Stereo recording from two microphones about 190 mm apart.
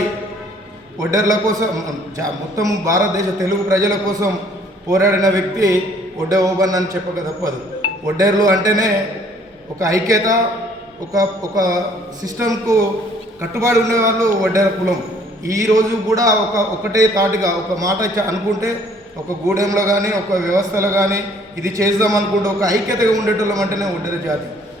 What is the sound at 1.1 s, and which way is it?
A man's voice, 15° right (ahead or behind).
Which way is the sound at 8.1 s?
20° right (ahead or behind).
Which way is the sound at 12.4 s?
20° right (ahead or behind).